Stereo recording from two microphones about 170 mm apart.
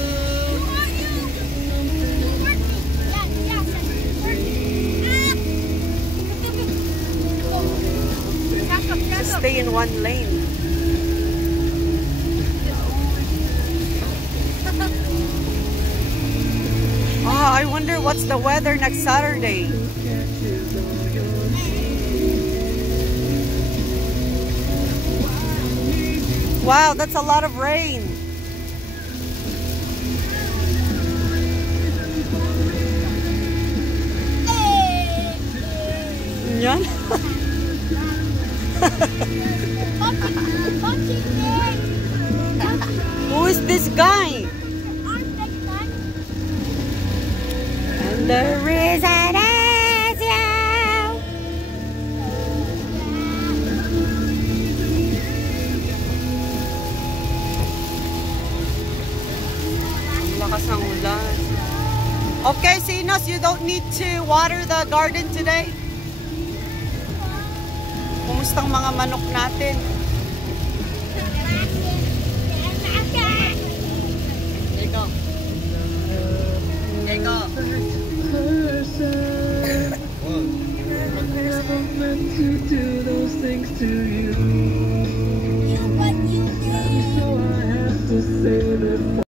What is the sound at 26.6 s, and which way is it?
Speech, centre (ahead or behind).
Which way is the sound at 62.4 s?
5° right (ahead or behind).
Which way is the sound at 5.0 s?
45° right (ahead or behind).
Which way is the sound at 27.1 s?
15° right (ahead or behind).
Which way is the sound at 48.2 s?
Centre (ahead or behind).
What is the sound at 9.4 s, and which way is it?
Vehicle, 15° right (ahead or behind).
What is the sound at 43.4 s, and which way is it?
Music, 5° right (ahead or behind).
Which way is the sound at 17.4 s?
5° right (ahead or behind).